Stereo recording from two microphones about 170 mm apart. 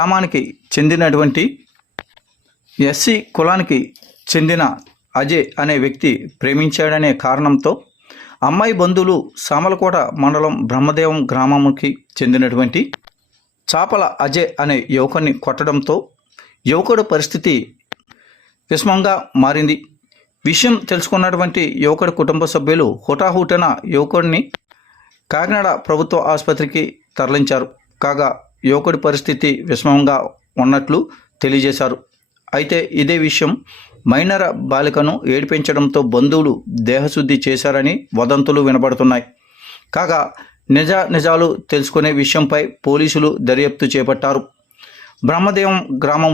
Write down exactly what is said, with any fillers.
గ్రామానికి చెందినటువంటి ఎస్సీ కులానికి చెందిన అజయ్ అనే వ్యక్తి ప్రేమించాడనే కారణంతో అమ్మాయి బంధువులు సామలకోట మండలం బ్రహ్మదేవం గ్రామానికి చెందినటువంటి చాపల అజయ్ అనే యువకుని కొట్టడంతో యువకుడి పరిస్థితి విషమంగా మారింది. విషయం తెలుసుకున్నటువంటి యువకుడి కుటుంబ సభ్యులు హుటాహుటిన యువకుడిని కాకినాడ ప్రభుత్వ ఆసుపత్రికి తరలించారు. కాగా యువకుడి పరిస్థితి విషమంగా ఉన్నట్లు తెలియజేశారు. అయితే ఇదే విషయం మైనర బాలికను ఏడిపించడంతో బంధువులు దేహశుద్ధి చేశారని వదంతులు వినబడుతున్నాయి. కాగా నిజ నిజాలు తెలుసుకునే విషయంపై పోలీసులు దర్యాప్తు చేపట్టారు. బ్రహ్మదేవం గ్రామం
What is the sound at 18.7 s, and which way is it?
Speech, 25° left (ahead or behind).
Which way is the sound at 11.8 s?
25° left (ahead or behind).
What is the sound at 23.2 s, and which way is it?
Speech, 20° left (ahead or behind).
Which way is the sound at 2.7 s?
20° left (ahead or behind).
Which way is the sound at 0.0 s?
15° left (ahead or behind).